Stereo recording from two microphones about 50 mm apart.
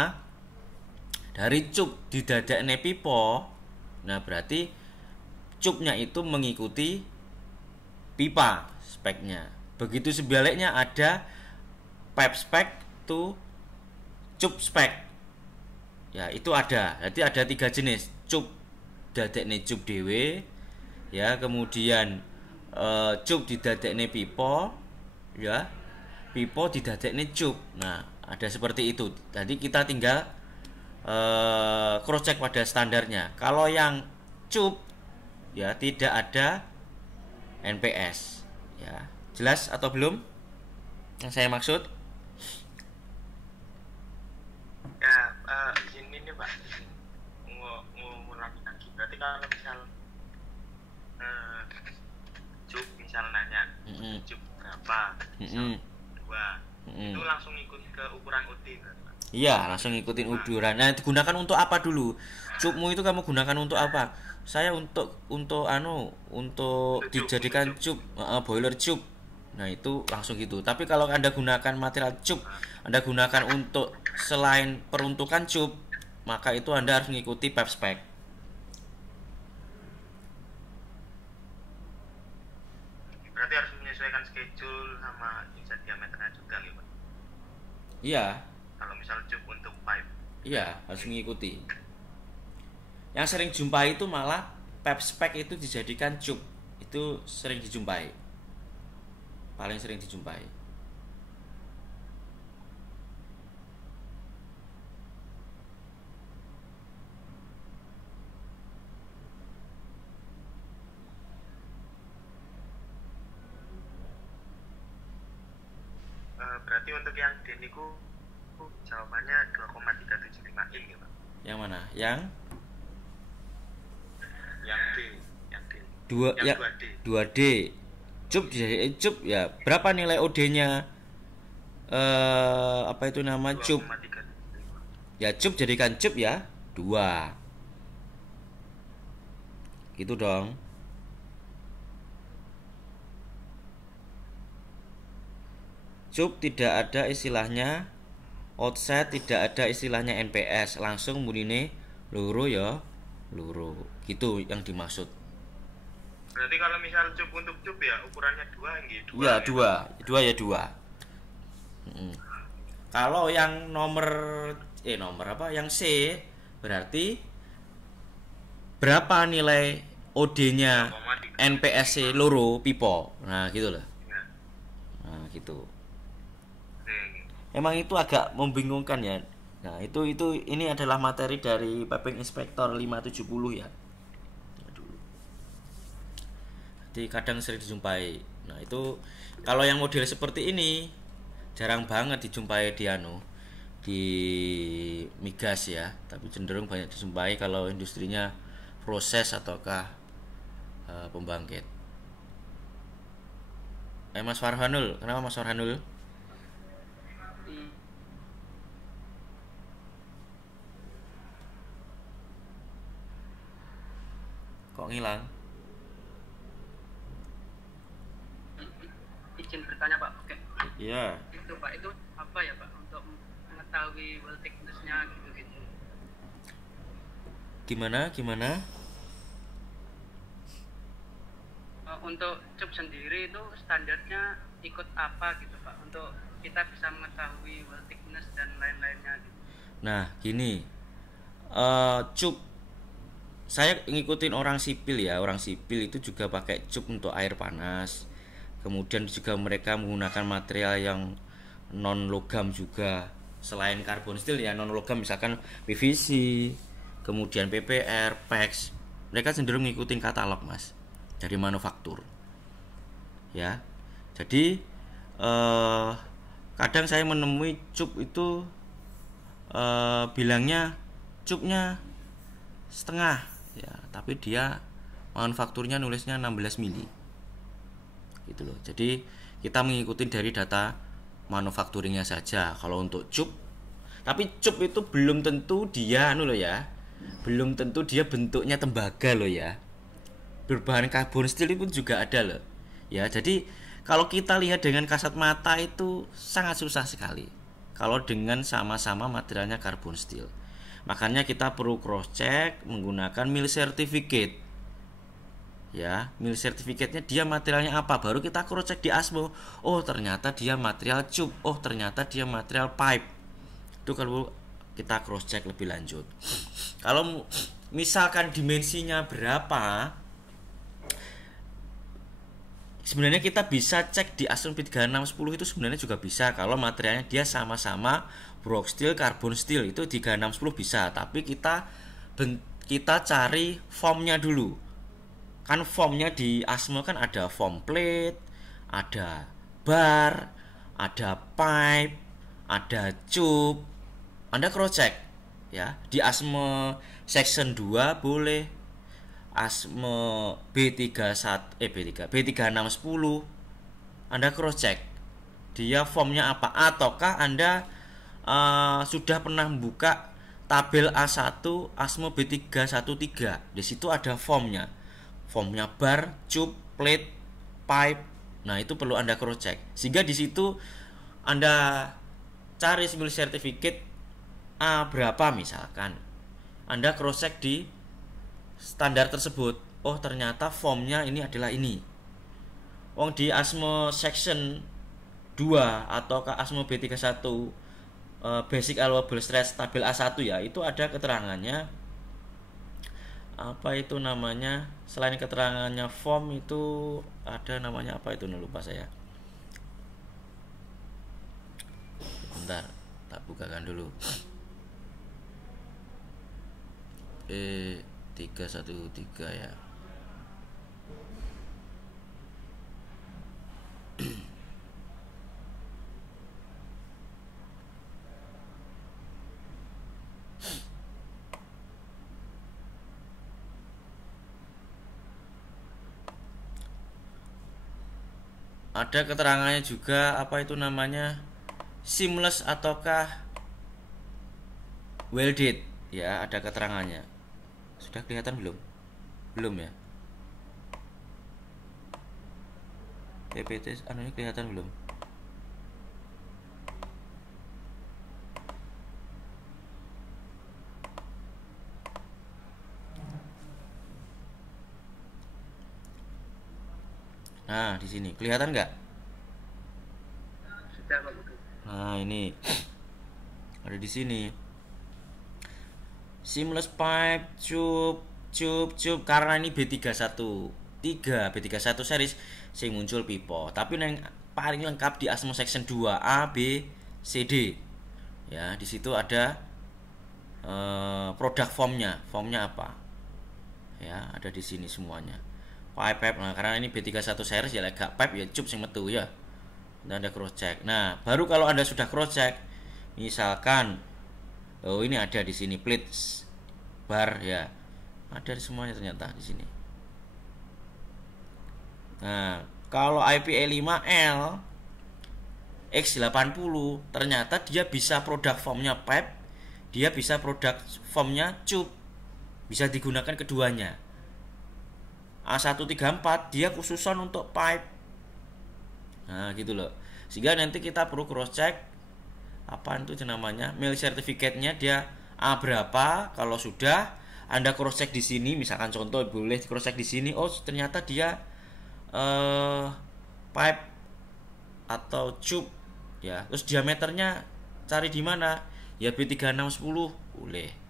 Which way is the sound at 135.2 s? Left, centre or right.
Centre.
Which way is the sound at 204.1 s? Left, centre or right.
Centre.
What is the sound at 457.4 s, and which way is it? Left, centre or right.
Speech, centre.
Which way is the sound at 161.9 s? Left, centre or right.
Centre.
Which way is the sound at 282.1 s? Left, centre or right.
Centre.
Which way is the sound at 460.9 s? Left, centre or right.
Centre.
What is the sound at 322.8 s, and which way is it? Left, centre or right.
Speech, centre.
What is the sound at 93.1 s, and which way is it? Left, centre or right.
Speech, centre.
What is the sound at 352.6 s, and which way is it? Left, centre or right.
Speech, centre.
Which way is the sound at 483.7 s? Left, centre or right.
Centre.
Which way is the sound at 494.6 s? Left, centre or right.
Centre.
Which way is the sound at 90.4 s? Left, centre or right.
Centre.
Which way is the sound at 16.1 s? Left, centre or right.
Centre.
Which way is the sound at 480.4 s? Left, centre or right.
Centre.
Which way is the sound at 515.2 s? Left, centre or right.
Centre.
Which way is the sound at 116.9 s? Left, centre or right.
Centre.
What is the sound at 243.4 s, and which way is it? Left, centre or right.
Speech, centre.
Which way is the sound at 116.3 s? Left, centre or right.
Centre.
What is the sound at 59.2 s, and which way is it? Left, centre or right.
Speech, centre.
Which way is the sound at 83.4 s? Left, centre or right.
Centre.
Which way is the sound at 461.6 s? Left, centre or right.
Centre.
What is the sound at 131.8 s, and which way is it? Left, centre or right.
Speech, centre.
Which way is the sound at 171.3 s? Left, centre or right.
Centre.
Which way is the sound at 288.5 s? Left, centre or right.
Centre.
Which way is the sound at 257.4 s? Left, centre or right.
Centre.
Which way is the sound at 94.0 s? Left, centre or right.
Centre.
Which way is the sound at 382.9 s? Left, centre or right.
Centre.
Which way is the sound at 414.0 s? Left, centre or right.
Centre.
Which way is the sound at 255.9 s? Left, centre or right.
Left.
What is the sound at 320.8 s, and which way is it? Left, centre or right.
Tick-tock, centre.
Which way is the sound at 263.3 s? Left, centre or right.
Centre.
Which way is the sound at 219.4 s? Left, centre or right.
Centre.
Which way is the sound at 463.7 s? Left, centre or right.
Centre.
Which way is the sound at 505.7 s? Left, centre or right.
Centre.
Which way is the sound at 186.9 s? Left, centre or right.
Centre.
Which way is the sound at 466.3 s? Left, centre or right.
Centre.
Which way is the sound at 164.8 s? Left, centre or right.
Centre.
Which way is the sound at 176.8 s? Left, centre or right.
Centre.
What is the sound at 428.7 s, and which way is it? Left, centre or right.
Speech, centre.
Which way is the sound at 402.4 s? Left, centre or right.
Centre.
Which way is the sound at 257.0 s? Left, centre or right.
Left.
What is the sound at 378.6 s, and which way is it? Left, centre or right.
Speech, centre.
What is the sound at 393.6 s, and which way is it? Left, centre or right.
Speech, centre.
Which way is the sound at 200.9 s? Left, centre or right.
Centre.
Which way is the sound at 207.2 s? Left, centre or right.
Centre.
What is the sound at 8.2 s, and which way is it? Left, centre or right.
Speech, centre.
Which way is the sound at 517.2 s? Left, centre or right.
Centre.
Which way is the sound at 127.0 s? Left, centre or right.
Centre.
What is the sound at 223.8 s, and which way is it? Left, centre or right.
A man's voice, centre.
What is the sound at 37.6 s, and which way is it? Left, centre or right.
Speech, centre.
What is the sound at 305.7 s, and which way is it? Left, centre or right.
Speech, centre.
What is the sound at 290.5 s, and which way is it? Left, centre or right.
Speech, centre.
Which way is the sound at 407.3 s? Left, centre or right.
Centre.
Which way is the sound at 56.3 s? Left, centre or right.
Centre.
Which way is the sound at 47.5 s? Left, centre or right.
Centre.